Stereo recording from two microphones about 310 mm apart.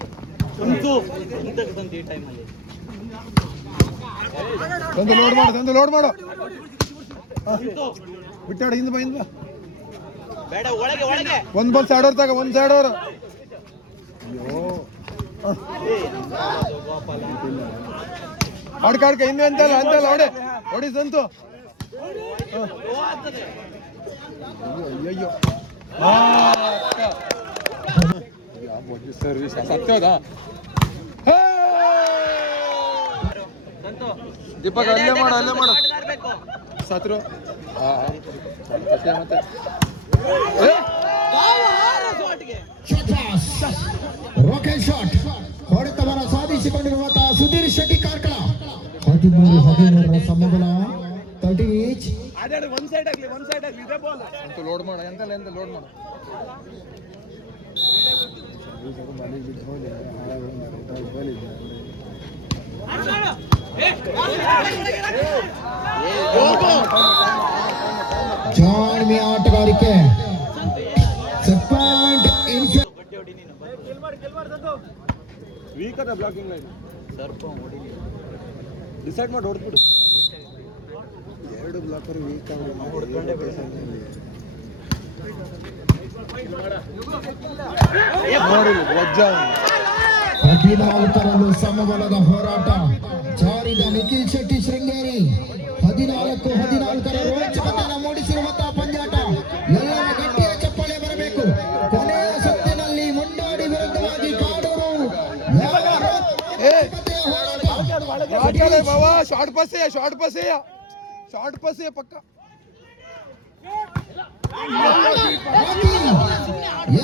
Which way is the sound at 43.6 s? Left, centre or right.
Left.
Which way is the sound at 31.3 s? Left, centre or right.
Left.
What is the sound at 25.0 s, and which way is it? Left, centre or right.
Speech, left.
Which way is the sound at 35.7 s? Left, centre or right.
Left.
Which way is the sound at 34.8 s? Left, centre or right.
Left.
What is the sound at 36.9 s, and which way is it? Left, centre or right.
Speech, left.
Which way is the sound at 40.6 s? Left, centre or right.
Left.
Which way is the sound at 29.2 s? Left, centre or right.
Left.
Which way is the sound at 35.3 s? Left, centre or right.
Centre.